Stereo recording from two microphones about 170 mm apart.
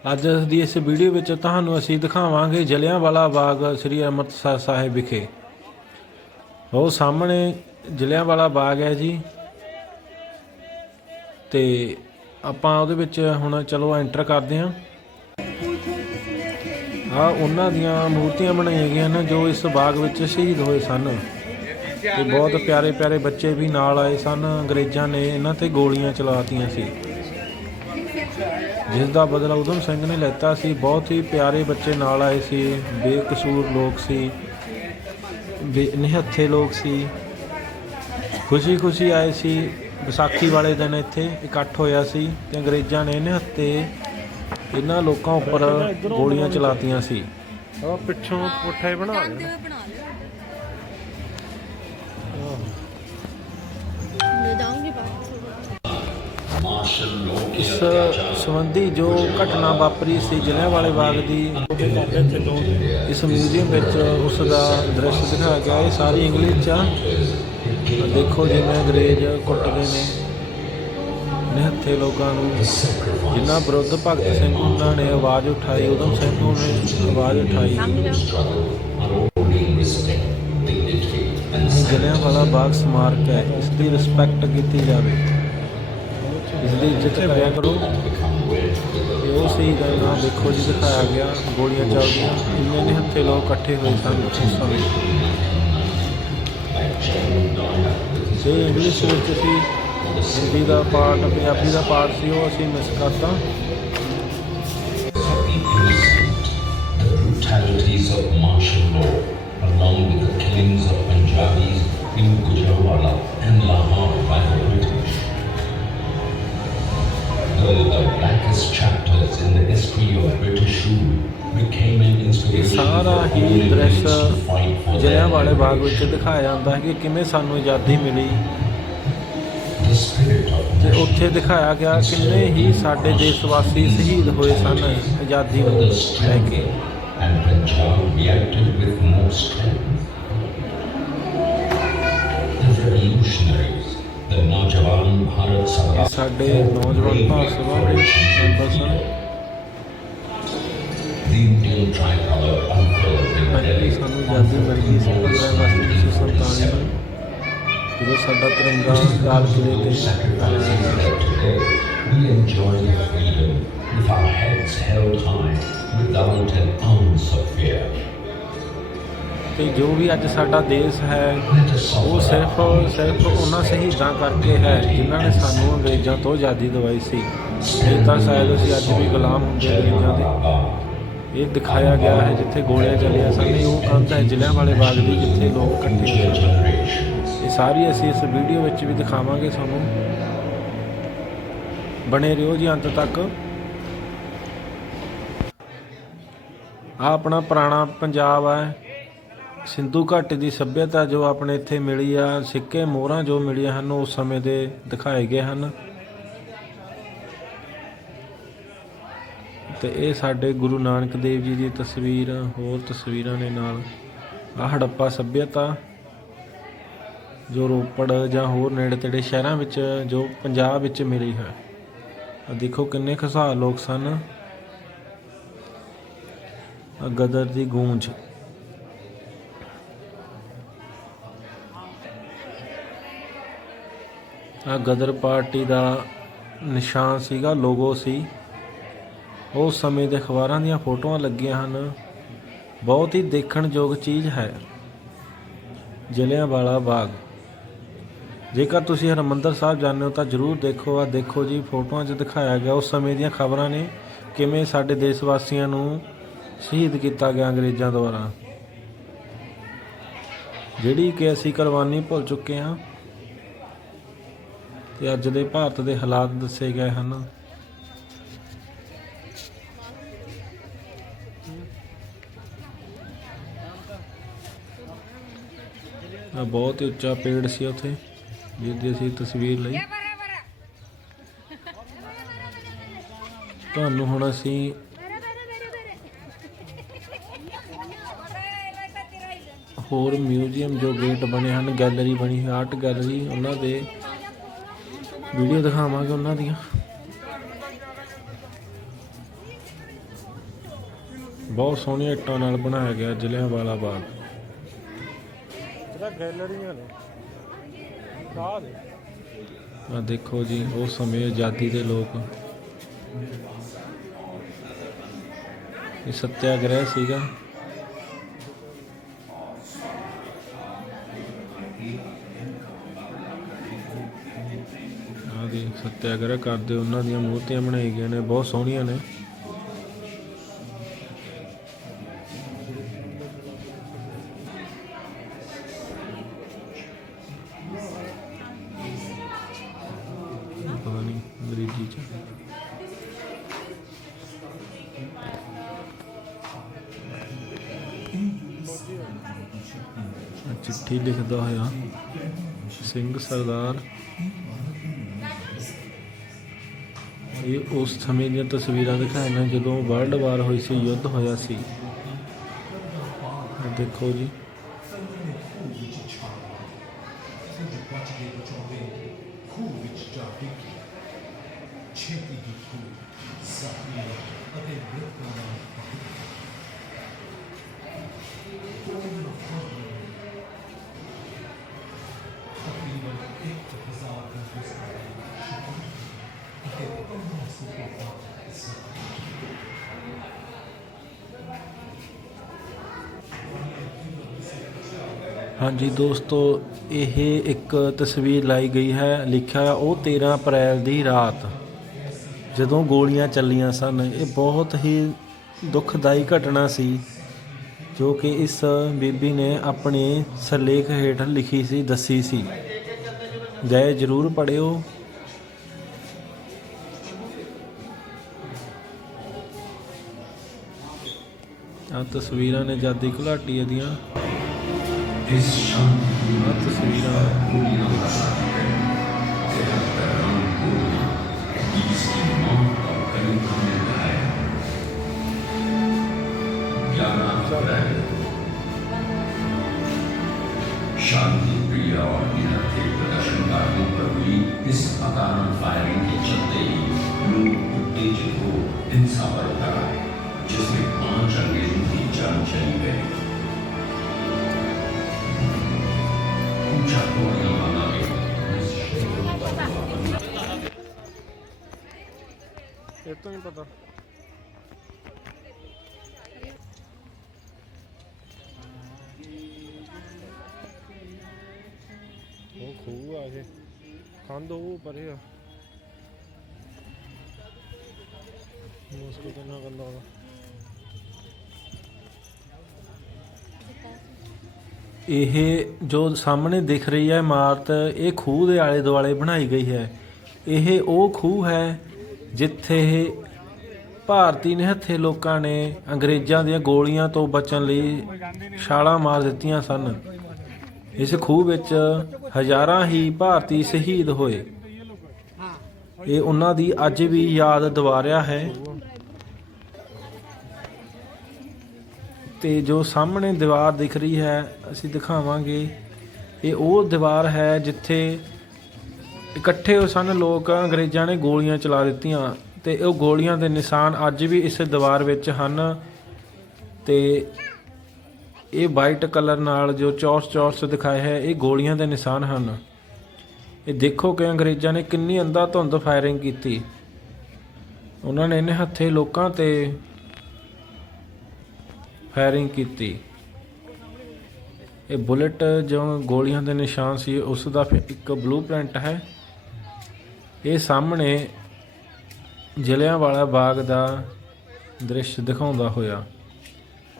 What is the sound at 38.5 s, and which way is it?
A man's voice, 20° left (ahead or behind).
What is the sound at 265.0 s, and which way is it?
A man's voice, 15° left (ahead or behind).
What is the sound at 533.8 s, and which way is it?
A man's voice, 10° left (ahead or behind).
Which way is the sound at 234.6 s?
10° left (ahead or behind).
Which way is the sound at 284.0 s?
10° left (ahead or behind).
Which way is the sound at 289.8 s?
10° left (ahead or behind).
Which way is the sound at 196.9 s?
10° left (ahead or behind).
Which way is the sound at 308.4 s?
10° right (ahead or behind).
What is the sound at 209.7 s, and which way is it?
A man's voice, 10° left (ahead or behind).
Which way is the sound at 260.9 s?
10° left (ahead or behind).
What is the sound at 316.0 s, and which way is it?
A man's voice, 5° left (ahead or behind).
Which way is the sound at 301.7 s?
5° left (ahead or behind).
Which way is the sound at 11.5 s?
15° left (ahead or behind).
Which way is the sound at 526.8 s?
10° left (ahead or behind).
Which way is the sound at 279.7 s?
Centre (ahead or behind).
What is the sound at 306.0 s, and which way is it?
Speech, 15° right (ahead or behind).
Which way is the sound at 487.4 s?
10° left (ahead or behind).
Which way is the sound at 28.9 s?
15° left (ahead or behind).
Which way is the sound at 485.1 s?
10° left (ahead or behind).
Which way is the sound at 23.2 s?
15° left (ahead or behind).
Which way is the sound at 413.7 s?
15° left (ahead or behind).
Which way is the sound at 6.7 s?
15° left (ahead or behind).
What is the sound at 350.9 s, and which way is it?
Speech, 10° left (ahead or behind).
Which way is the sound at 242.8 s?
10° left (ahead or behind).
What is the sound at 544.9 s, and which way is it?
A man's voice, 10° left (ahead or behind).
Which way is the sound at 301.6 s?
10° left (ahead or behind).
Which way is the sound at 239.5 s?
10° left (ahead or behind).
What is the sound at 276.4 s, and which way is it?
A man's voice, 10° left (ahead or behind).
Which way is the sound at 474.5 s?
25° right (ahead or behind).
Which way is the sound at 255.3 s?
10° left (ahead or behind).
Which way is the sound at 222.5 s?
10° left (ahead or behind).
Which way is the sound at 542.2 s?
10° left (ahead or behind).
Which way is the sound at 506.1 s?
20° left (ahead or behind).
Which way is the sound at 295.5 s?
10° left (ahead or behind).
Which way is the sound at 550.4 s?
10° left (ahead or behind).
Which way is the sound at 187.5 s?
10° left (ahead or behind).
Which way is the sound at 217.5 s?
10° left (ahead or behind).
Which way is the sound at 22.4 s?
15° left (ahead or behind).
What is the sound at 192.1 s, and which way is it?
A man's voice, 10° left (ahead or behind).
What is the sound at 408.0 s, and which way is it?
Speech, 15° left (ahead or behind).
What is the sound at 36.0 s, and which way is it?
A man's voice, 25° left (ahead or behind).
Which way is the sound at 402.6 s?
15° left (ahead or behind).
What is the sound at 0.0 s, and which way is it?
A man's voice, 15° left (ahead or behind).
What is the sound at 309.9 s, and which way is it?
A man's voice, 5° left (ahead or behind).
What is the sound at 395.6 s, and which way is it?
Speech, 10° left (ahead or behind).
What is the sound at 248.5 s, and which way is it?
A man's voice, 15° left (ahead or behind).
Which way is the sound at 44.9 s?
15° left (ahead or behind).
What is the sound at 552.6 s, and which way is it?
A man's voice, 10° left (ahead or behind).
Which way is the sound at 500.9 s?
10° left (ahead or behind).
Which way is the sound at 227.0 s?
15° left (ahead or behind).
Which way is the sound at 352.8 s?
10° left (ahead or behind).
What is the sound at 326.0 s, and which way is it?
A man's voice, 10° left (ahead or behind).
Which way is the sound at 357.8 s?
10° left (ahead or behind).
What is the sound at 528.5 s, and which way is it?
Speech, 10° left (ahead or behind).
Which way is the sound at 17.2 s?
15° left (ahead or behind).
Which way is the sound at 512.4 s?
10° left (ahead or behind).